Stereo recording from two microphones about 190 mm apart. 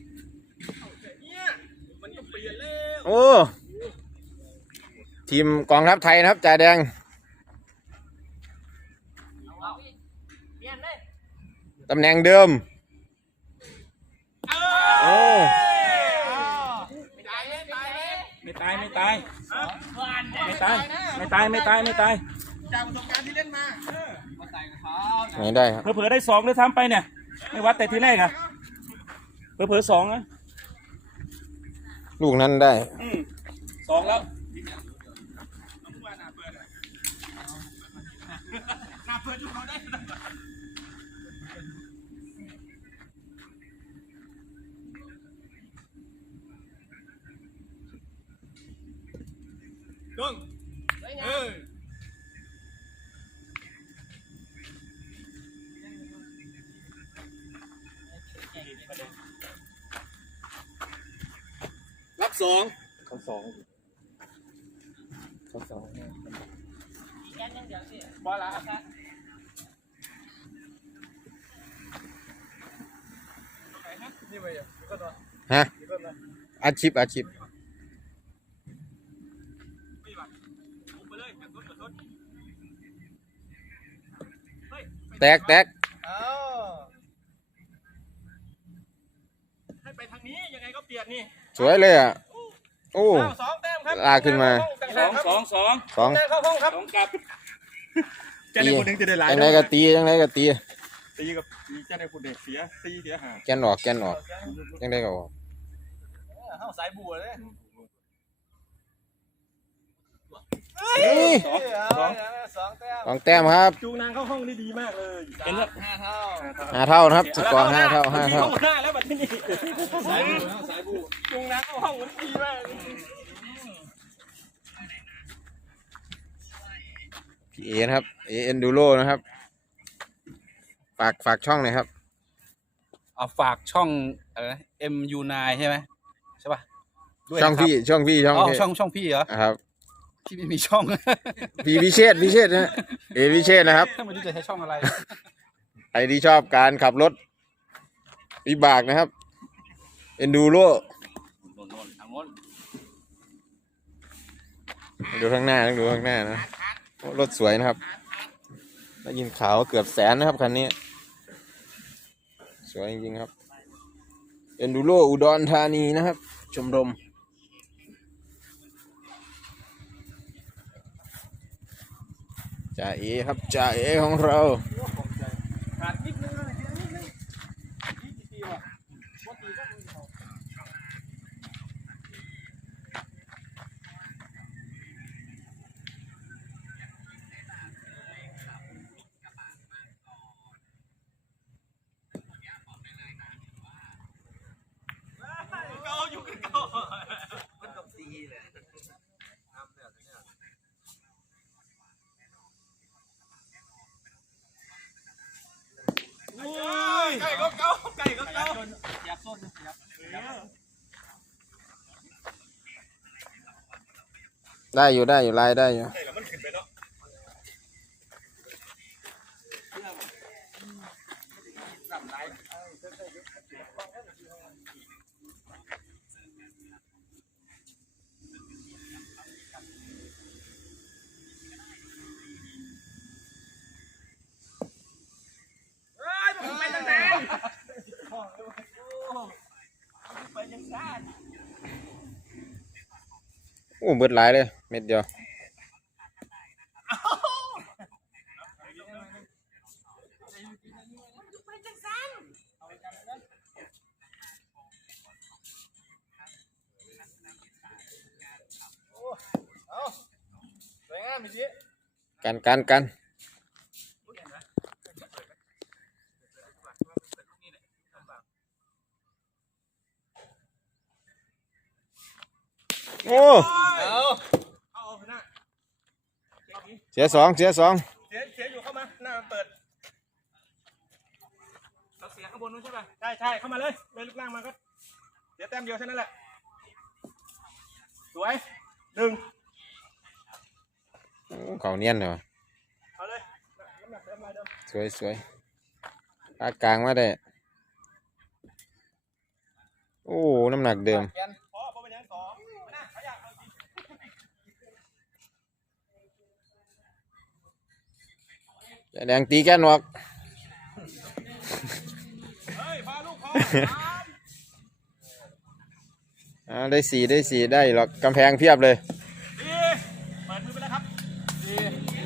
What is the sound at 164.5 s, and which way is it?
Speech, 15° left (ahead or behind).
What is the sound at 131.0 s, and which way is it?
Speech, 20° left (ahead or behind).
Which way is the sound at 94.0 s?
15° left (ahead or behind).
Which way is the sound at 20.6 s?
25° left (ahead or behind).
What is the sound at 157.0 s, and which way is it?
Speech, 15° left (ahead or behind).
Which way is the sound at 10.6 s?
20° right (ahead or behind).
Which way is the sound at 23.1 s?
55° left (ahead or behind).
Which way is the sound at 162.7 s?
15° left (ahead or behind).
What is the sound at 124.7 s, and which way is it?
Music, 55° left (ahead or behind).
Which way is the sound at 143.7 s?
Centre (ahead or behind).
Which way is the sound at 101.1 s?
55° left (ahead or behind).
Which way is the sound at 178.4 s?
5° left (ahead or behind).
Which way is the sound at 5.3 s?
15° left (ahead or behind).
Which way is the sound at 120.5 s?
35° right (ahead or behind).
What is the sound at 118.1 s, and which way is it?
Speech, 15° left (ahead or behind).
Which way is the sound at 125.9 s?
Centre (ahead or behind).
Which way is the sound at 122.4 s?
10° left (ahead or behind).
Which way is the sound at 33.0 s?
50° right (ahead or behind).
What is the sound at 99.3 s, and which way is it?
Speech, 25° left (ahead or behind).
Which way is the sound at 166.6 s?
5° left (ahead or behind).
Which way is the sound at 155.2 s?
10° left (ahead or behind).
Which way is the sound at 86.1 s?
15° right (ahead or behind).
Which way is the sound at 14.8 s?
10° right (ahead or behind).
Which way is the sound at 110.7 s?
10° right (ahead or behind).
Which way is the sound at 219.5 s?
45° right (ahead or behind).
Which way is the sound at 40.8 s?
10° right (ahead or behind).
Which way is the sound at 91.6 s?
20° left (ahead or behind).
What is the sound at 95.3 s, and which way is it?
Speech, 50° left (ahead or behind).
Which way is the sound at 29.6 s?
45° right (ahead or behind).